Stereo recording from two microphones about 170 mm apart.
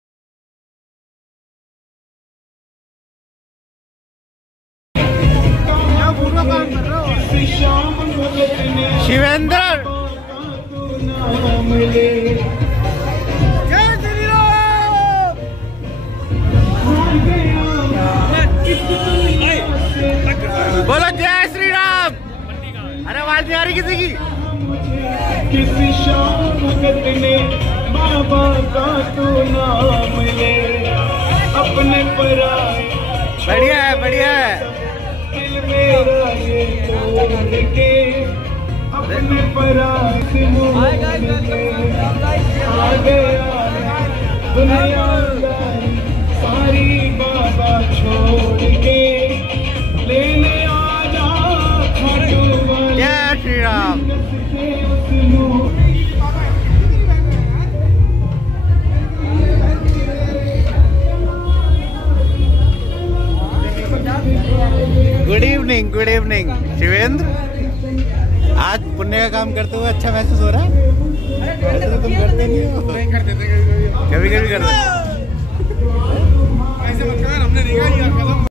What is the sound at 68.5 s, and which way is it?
Speech, 30° right (ahead or behind).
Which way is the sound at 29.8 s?
35° right (ahead or behind).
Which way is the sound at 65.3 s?
35° right (ahead or behind).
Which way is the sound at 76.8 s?
70° right (ahead or behind).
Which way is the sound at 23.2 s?
5° right (ahead or behind).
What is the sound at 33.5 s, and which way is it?
Speech, 10° right (ahead or behind).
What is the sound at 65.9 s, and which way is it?
Speech, 20° right (ahead or behind).